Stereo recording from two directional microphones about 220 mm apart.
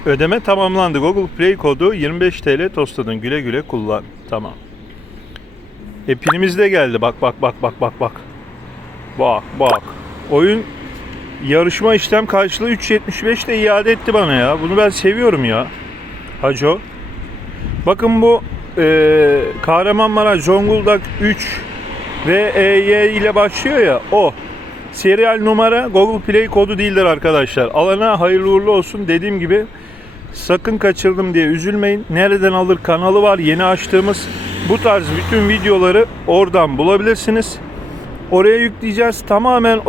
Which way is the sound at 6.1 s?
5° right (ahead or behind).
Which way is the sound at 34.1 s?
25° right (ahead or behind).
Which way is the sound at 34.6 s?
10° right (ahead or behind).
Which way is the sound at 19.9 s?
10° right (ahead or behind).